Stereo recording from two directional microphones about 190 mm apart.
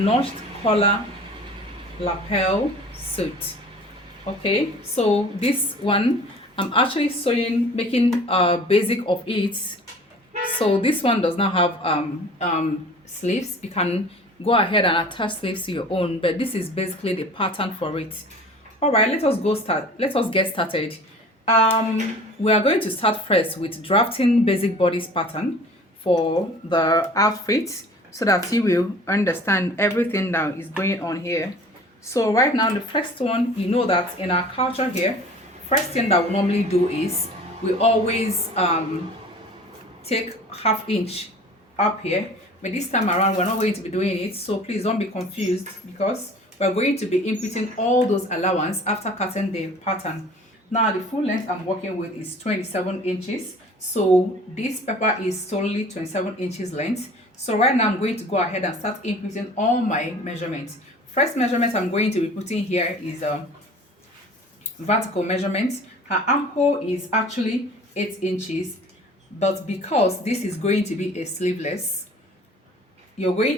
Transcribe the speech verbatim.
notched collar lapel suit. Okay, so this one I'm actually sewing, making a basic of it. So this one does not have um um sleeves. You can go ahead and attach sleeves to your own, but this is basically the pattern for it. All right, let us go start let us get started. Um we are going to start first with drafting basic bodice pattern for the outfit, so that you will understand everything that is going on here. So right now, the first one, you know that in our culture here, first thing that we normally do is we always um take half inch up here, but this time around we're not going to be doing it, so please don't be confused, because we're going to be inputting all those allowance after cutting the pattern. Now the full length I'm working with is twenty-seven inches, so this paper is totally twenty-seven inches length. So right now I'm going to go ahead and start inputting all my measurements. First measurement I'm going to be putting here is a vertical measurement. Her armhole is actually eight inches, but because this is going to be a sleeveless, you're going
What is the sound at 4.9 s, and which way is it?
A woman's voice, 30° left (ahead or behind).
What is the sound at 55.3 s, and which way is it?
A woman's voice, 35° left (ahead or behind).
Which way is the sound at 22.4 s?
30° left (ahead or behind).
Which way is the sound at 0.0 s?
30° left (ahead or behind).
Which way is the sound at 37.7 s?
35° left (ahead or behind).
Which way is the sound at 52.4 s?
35° left (ahead or behind).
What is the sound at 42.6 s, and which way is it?
Speech, 35° left (ahead or behind).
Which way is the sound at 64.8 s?
35° left (ahead or behind).